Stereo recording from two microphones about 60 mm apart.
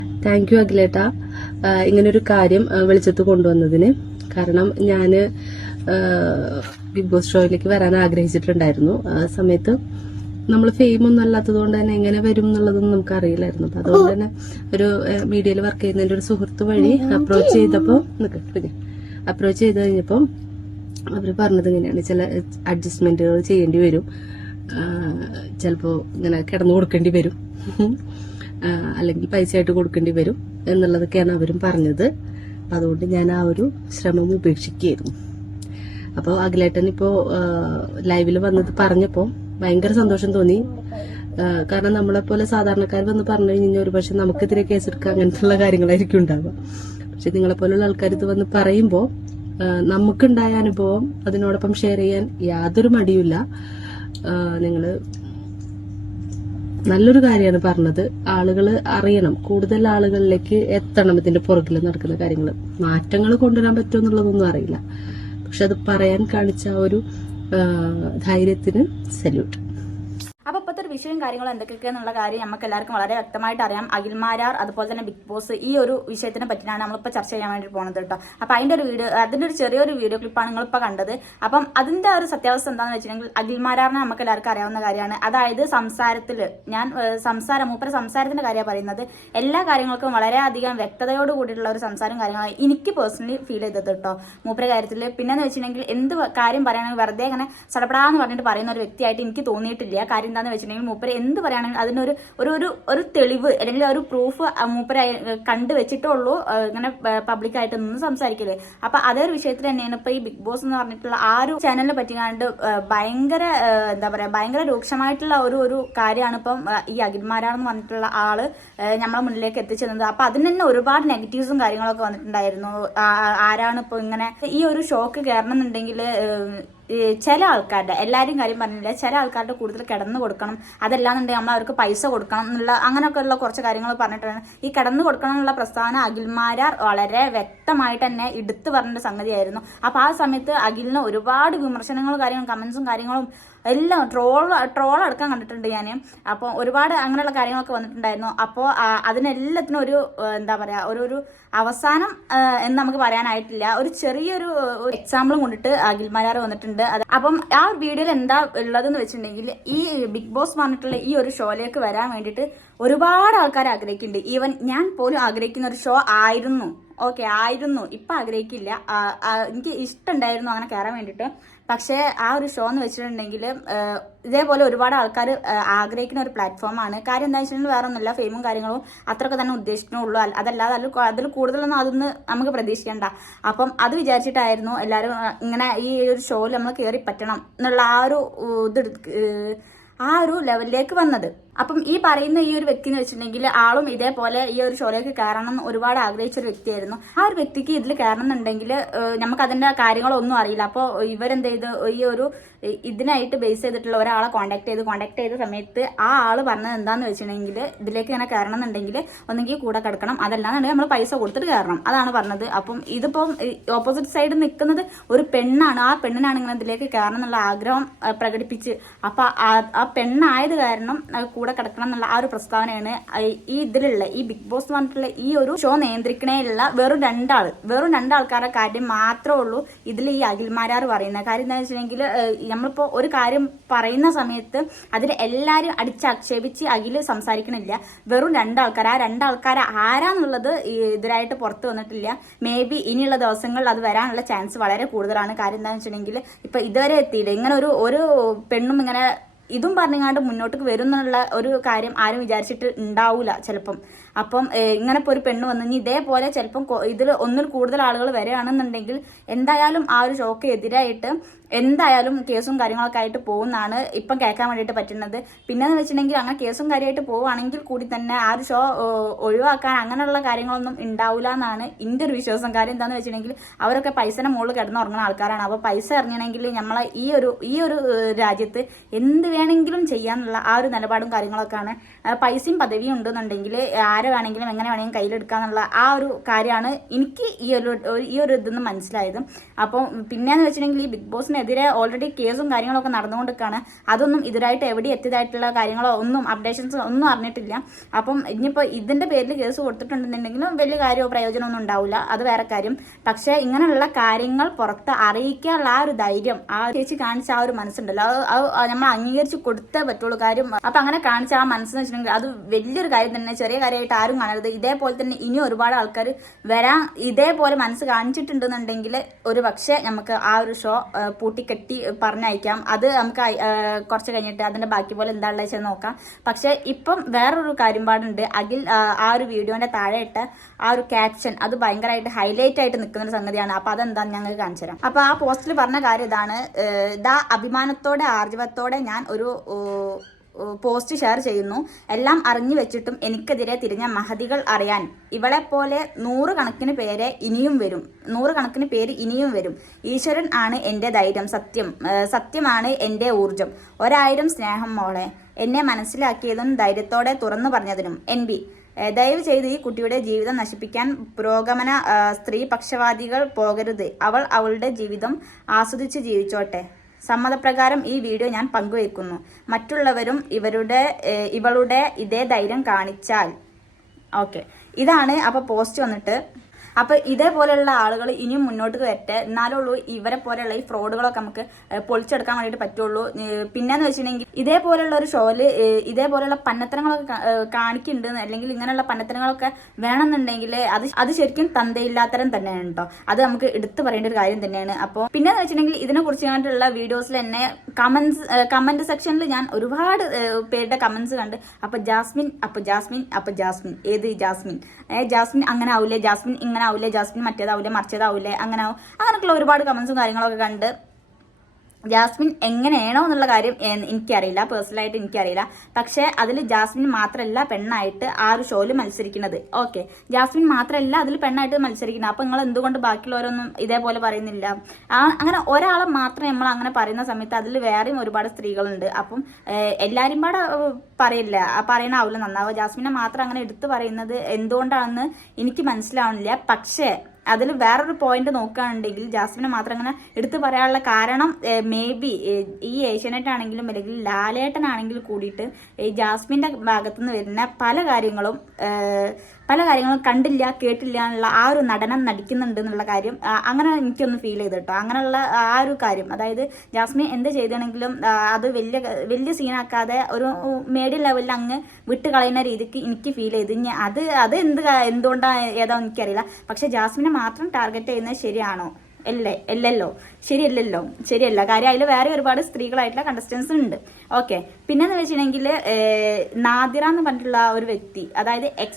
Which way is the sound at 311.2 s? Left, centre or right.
Left.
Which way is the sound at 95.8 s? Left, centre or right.
Left.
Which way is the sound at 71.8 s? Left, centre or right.
Left.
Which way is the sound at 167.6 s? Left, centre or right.
Left.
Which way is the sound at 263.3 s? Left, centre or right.
Left.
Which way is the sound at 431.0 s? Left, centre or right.
Left.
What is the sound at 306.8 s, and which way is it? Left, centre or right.
A woman's voice, left.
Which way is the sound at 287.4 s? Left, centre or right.
Left.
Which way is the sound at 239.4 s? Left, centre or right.
Left.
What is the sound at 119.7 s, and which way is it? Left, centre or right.
A woman's voice, left.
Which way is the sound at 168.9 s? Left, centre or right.
Left.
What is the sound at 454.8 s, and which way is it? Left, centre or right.
A woman's voice, left.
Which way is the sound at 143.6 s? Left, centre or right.
Left.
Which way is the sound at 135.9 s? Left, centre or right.
Left.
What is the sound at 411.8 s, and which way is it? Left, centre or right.
A woman's voice, left.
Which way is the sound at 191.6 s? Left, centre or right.
Left.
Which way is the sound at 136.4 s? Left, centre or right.
Left.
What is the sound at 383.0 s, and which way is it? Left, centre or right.
Speech, left.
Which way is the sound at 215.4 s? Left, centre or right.
Left.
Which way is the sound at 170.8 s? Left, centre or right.
Left.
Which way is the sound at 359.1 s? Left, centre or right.
Left.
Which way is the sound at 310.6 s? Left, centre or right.
Left.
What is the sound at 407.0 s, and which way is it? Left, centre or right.
A woman's voice, left.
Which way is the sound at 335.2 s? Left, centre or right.
Left.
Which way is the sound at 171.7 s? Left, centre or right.
Left.